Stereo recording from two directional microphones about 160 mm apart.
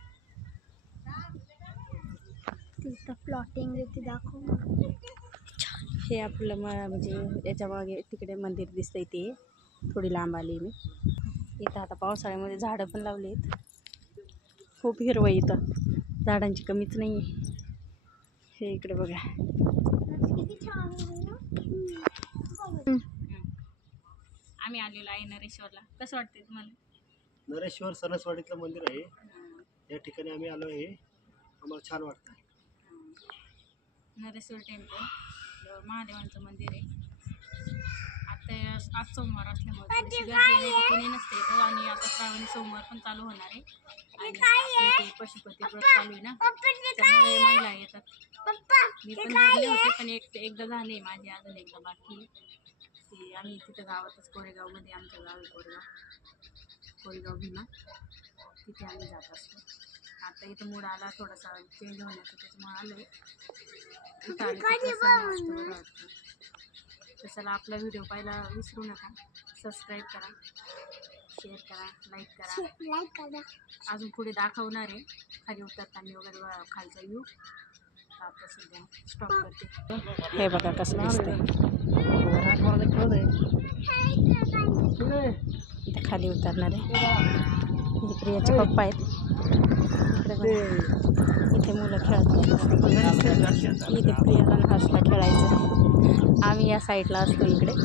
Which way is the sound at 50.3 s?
25° left (ahead or behind).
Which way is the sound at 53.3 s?
25° left (ahead or behind).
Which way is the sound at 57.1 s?
25° left (ahead or behind).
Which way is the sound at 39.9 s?
40° left (ahead or behind).